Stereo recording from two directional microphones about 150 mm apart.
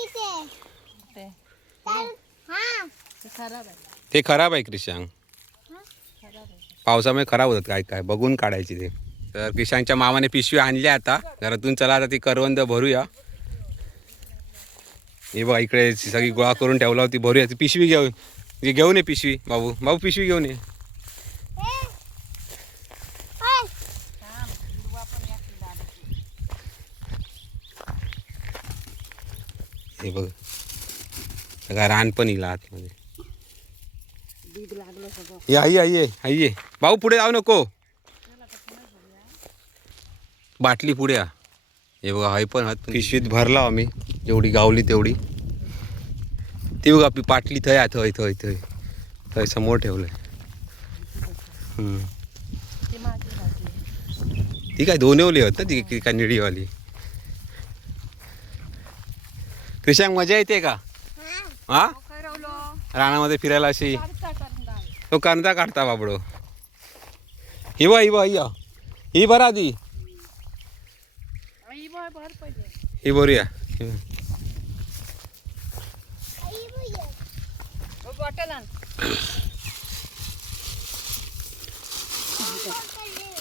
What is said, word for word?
ते खराब आहे ते खराब आहे क्रिशांक. पावसामुळे खराब होतात काय काय बघून काढायची ते. तर क्रिशांकच्या मामाने पिशवी आणली आता घरातून. चला आता ती करवंद भरूया. हे बघा इकडे सगळी गोळा करून ठेवला होती. भरूया ती पिशवी घेऊन. घेऊन ये पिशवी बाबू. बाबू पिशवी घेऊन ये. हे बघ सगळा रान पण येईल आतमध्ये. ये आई आई आई ये भाऊ पुढे जाऊ नको. बाटली पुढे आ. हे बघा हाय पण हात पिशवीत भरला आम्ही जेवढी गावली तेवढी. ती बघा आपली बाटली थय थय थय थय थय समोर ठेवलंय. ती काय दोनवली होत ना ती काय निळीवाली. क्रिशांक मजा येते का हा रानामध्ये फिरायला अशी. तो कांदा काढता बाबडो. ही बा ही बा ही ही भरा आधी ही भरूया.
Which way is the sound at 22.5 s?
5° right (ahead or behind).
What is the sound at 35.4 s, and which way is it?
Speech, 25° left (ahead or behind).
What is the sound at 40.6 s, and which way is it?
Speech, 10° right (ahead or behind).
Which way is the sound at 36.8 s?
10° left (ahead or behind).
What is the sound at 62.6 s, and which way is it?
Speech, 10° right (ahead or behind).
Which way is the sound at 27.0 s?
5° right (ahead or behind).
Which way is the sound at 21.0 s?
5° right (ahead or behind).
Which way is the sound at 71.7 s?
Centre (ahead or behind).